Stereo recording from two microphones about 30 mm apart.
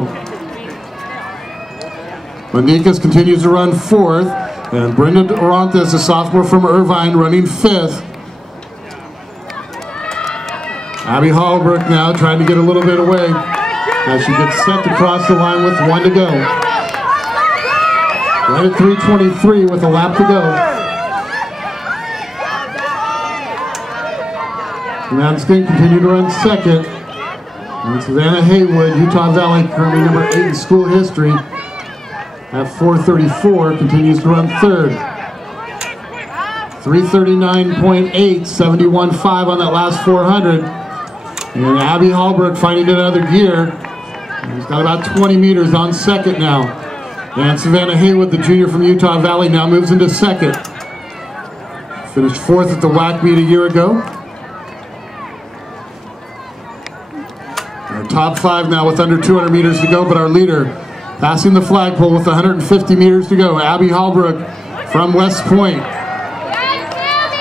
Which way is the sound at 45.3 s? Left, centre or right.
Right.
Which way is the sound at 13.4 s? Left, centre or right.
Left.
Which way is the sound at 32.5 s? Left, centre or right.
Centre.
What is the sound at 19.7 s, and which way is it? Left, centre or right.
Run, centre.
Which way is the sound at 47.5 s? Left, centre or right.
Right.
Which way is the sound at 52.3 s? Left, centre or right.
Right.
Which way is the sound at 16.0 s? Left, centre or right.
Right.